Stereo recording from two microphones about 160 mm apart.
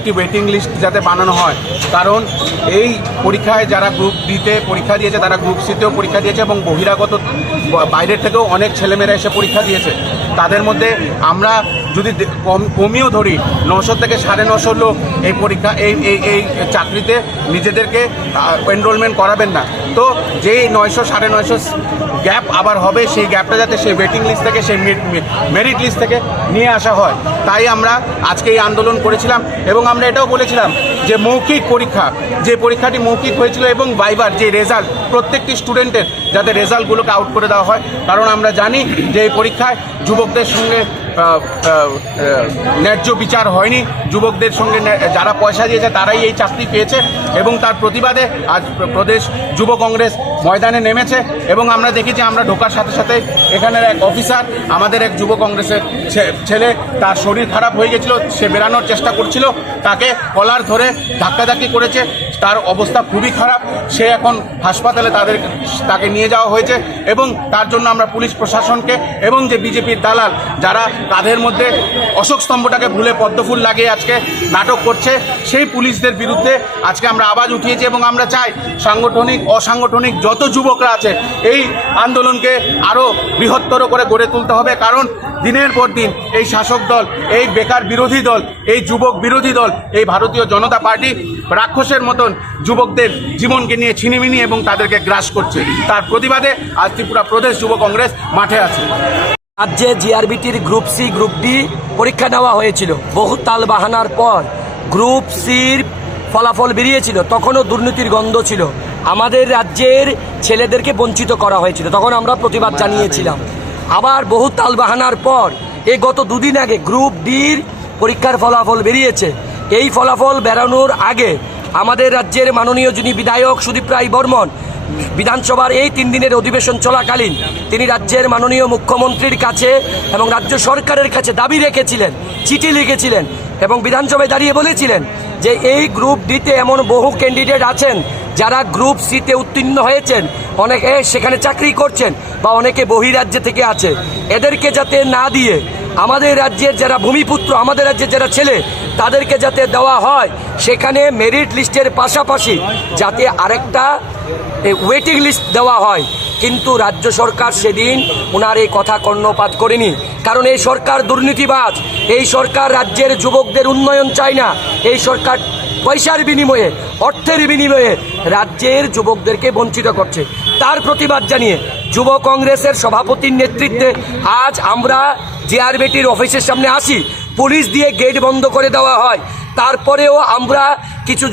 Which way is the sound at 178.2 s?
20° left (ahead or behind).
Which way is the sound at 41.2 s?
30° left (ahead or behind).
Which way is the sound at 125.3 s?
20° left (ahead or behind).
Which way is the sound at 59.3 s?
Centre (ahead or behind).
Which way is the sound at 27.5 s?
5° left (ahead or behind).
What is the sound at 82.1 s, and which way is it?
A man's voice, 15° left (ahead or behind).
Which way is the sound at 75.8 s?
10° left (ahead or behind).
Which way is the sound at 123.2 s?
25° left (ahead or behind).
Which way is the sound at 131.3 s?
45° left (ahead or behind).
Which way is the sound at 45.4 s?
Centre (ahead or behind).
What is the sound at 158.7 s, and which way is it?
A man's voice, 15° left (ahead or behind).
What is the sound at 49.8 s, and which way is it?
A man's voice, centre (ahead or behind).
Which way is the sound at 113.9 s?
5° left (ahead or behind).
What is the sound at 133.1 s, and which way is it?
A man's voice, 15° left (ahead or behind).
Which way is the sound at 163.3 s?
15° left (ahead or behind).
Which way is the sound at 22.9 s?
40° left (ahead or behind).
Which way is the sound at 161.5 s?
10° left (ahead or behind).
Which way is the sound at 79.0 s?
5° right (ahead or behind).